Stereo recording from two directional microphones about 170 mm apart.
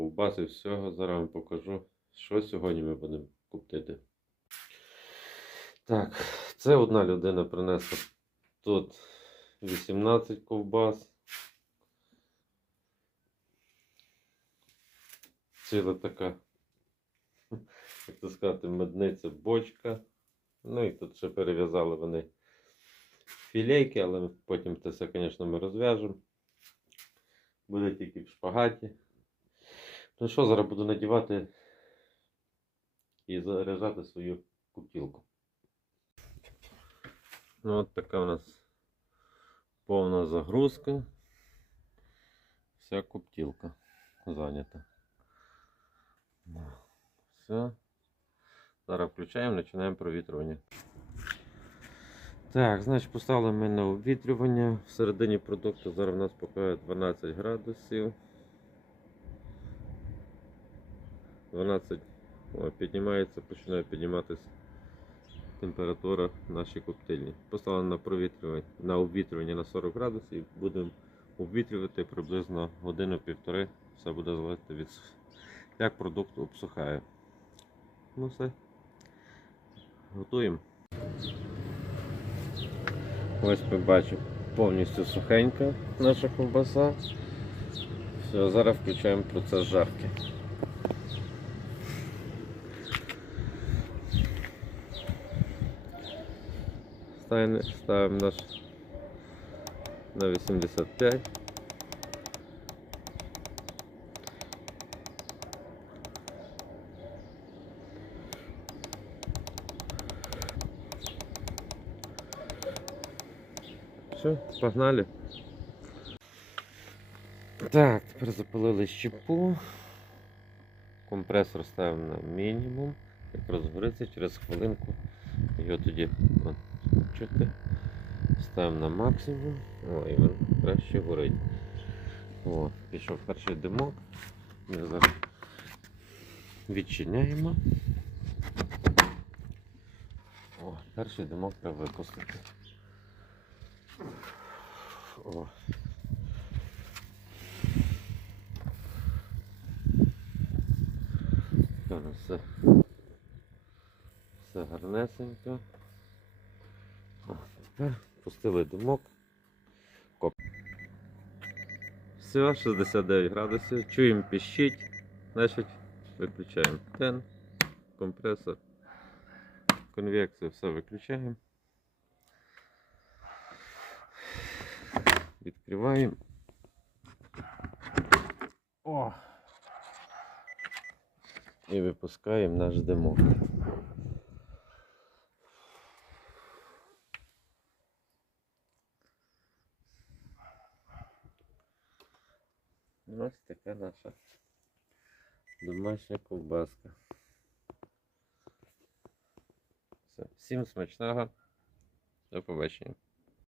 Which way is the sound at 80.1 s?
Centre (ahead or behind).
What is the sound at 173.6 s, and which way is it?
Sniff, 5° left (ahead or behind).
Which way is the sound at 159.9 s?
Centre (ahead or behind).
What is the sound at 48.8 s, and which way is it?
Speech, centre (ahead or behind).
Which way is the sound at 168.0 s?
5° right (ahead or behind).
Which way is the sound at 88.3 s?
Centre (ahead or behind).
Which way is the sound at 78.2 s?
Centre (ahead or behind).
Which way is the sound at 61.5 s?
5° left (ahead or behind).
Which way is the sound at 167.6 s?
10° left (ahead or behind).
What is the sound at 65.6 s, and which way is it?
Speech, centre (ahead or behind).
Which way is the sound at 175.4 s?
15° left (ahead or behind).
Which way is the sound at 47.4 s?
10° right (ahead or behind).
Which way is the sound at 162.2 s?
5° right (ahead or behind).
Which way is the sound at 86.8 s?
5° left (ahead or behind).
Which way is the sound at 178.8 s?
15° left (ahead or behind).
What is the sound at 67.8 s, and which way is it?
Speech, centre (ahead or behind).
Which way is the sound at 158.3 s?
5° left (ahead or behind).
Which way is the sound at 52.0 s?
Centre (ahead or behind).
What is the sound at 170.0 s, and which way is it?
Speech, 5° right (ahead or behind).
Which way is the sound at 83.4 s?
Centre (ahead or behind).